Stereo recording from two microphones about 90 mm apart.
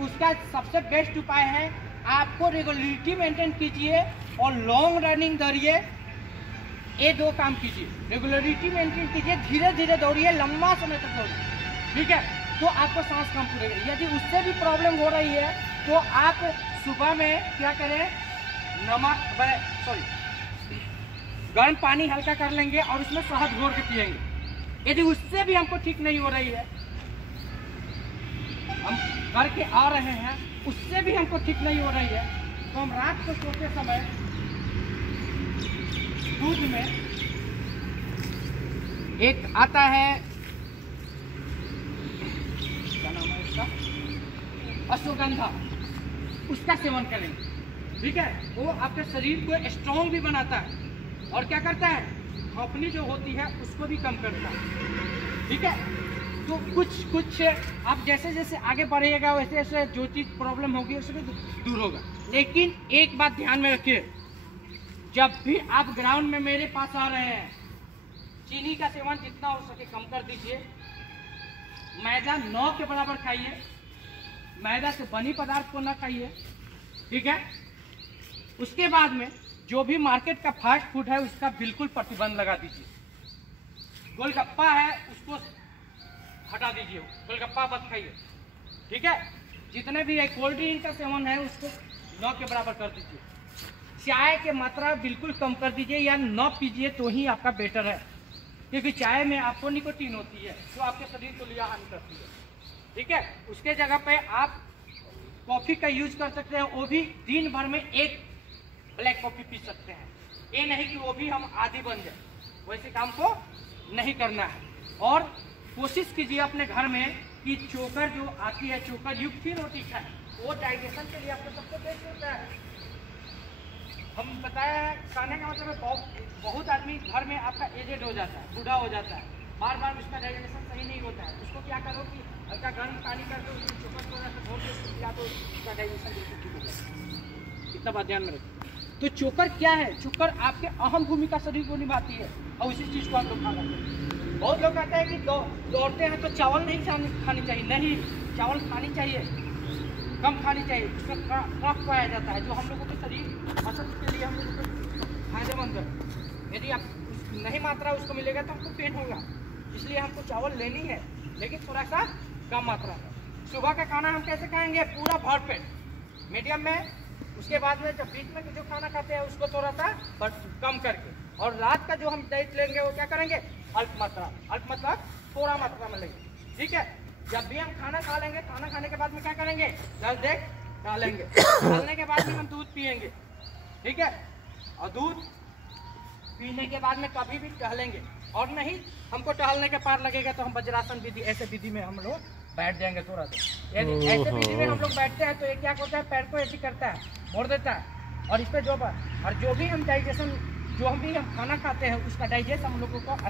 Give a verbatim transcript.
उसका सबसे बेस्ट उपाय है आपको रेगुलरिटी मेंटेन कीजिए और लॉन्ग रनिंग दौड़िए। ये दो काम कीजिए, रेगुलरिटी मेंटेन कीजिए, धीरे धीरे दौड़िए, लंबा समय तक दौड़िए, ठीक है। तो आपको सांस कम फूलेगी। यदि उससे भी प्रॉब्लम हो रही है तो आप सुबह में क्या करें, नमक सॉरी गर्म पानी हल्का कर लेंगे और उसमें शहद घोर के पिएंगे। यदि उससे भी हमको ठीक नहीं हो रही है, हम करके आ रहे हैं, उससे भी हमको ठीक नहीं हो रही है, तो हम रात को सोते समय दूध में एक आता है, क्या नाम है इसका, अश्वगंधा, उसका सेवन करेंगे, ठीक है। वो आपके शरीर को स्ट्रॉन्ग भी बनाता है और क्या करता है, खपनी जो होती है उसको भी कम करता है, ठीक है। तो कुछ कुछ आप जैसे जैसे आगे बढ़िएगा वैसे वैसे जो चीज़ प्रॉब्लम होगी उसमें दूर होगा। लेकिन एक बात ध्यान में रखिए, जब भी आप ग्राउंड में मेरे पास आ रहे हैं, चीनी का सेवन जितना हो सके कम कर दीजिए, मैदा नौ के बराबर खाइए, मैदा से बनी पदार्थ को ना खाइए, ठीक है। उसके बाद में जो भी मार्केट का फास्ट फूड है उसका बिल्कुल प्रतिबंध लगा दीजिए। गोलगप्पा है उसको हटा दीजिए, गोलगप्पा मत खाइए, ठीक है। जितने भी कोल्ड ड्रिंक का सेवन है उसको नौ के बराबर कर दीजिए। चाय की मात्रा बिल्कुल कम कर दीजिए या न पीजिए तो ही आपका बेटर है, क्योंकि चाय में आपको निकोटीन होती है जो आपके शरीर को लिया हानि करती है, ठीक है। उसके जगह पे आप कॉफ़ी का यूज कर सकते हैं, वो भी दिन भर में एक ब्लैक कॉफ़ी पी सकते हैं। ये नहीं कि वो भी हम आदी बन जाए, वैसे काम को नहीं करना है। और कोशिश कीजिए अपने घर में कि चोकर जो आती है, चोकर युक्त ही रोटी खाएं, वो डाइजेशन के लिए आपको सबसे बेस्ट होता है। हम बताया है खाने का मतलब बहुत बहुत आदमी घर में आपका एजेड हो जाता है, बूढ़ा हो जाता है, बार बार उसका डाइजेशन सही नहीं होता है, उसको क्या करो कि हल्का गर्म पानी करके उसमें चोकर थोड़ा सा घोल के पिला दो, उसका डाइजेशन बिल्कुल ठीक हो जाए। इतना बात ध्यान में रखिए। तो चोकर क्या है, चोकर आपके अहम भूमिका शरीर को निभाती है और उसी चीज़ को आप लोग खा रहे हैं। बहुत लोग कहते हैं कि दौ, दौड़ते हैं तो चावल नहीं खानी चाहिए, नहीं, चावल खानी चाहिए, कम खानी चाहिए, उसमें कफ पाया जाता है जो हम लोगों के शरीर मसल के लिए हम लोगों को फायदेमंद है। यदि आप नहीं मात्रा उसको मिलेगा तो हमको पेन होगा, इसलिए हमको चावल लेनी है, लेकिन थोड़ा सा कम मात्रा में। सुबह का खाना हम कैसे खाएंगे, पूरा भर पेट मीडियम में, उसके बाद में जब बीच में जो खाना खाते हैं उसको थोड़ा सा कम करके, और रात का जो हम डाइट लेंगे वो क्या करेंगे, अल्प मात्रा, अल्प मतलब थोड़ा मात्रा में लेंगे, ठीक है। जब भी हम खाना खा लेंगे, खाना खाने के बाद में क्या करेंगे, जल देख डालेंगे, डालने के बाद में हम दूध पियेंगे, ठीक है। और दूध पीने के बाद में कभी भी टहलेंगे, और नहीं हमको टहलने के पार लगेगा तो हम वज्रासन विधि, ऐसे विधि में हम लोग बैठ जाएंगे थोड़ा सा। यदि ऐसे विधि में हम लोग बैठते हैं तो ये क्या होता है, पैर को ऐसे करता है, मोड़ देता है, और इस पर जो और जो भी हम डाइजेशन जो हम भी हम खाना खाते हैं उसका डाइजेस्ट हम लोगों को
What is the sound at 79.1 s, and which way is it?
Speech, 15° left (ahead or behind).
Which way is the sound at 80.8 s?
Centre (ahead or behind).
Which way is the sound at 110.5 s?
15° left (ahead or behind).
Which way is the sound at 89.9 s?
15° left (ahead or behind).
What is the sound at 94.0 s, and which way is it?
Speech, centre (ahead or behind).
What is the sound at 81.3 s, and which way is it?
Speech, 15° left (ahead or behind).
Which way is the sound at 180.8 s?
20° left (ahead or behind).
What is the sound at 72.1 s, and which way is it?
Speech, 40° left (ahead or behind).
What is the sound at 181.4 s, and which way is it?
Speech, centre (ahead or behind).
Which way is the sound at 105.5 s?
10° left (ahead or behind).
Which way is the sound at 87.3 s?
5° left (ahead or behind).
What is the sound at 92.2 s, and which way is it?
Speech, 15° right (ahead or behind).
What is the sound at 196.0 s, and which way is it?
Speech, 10° left (ahead or behind).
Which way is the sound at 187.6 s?
20° left (ahead or behind).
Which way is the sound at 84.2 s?
20° left (ahead or behind).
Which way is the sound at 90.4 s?
20° left (ahead or behind).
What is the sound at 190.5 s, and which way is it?
Speech, 20° left (ahead or behind).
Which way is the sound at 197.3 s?
20° left (ahead or behind).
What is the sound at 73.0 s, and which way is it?
Speech, 20° left (ahead or behind).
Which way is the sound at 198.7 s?
20° left (ahead or behind).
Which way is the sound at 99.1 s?
5° right (ahead or behind).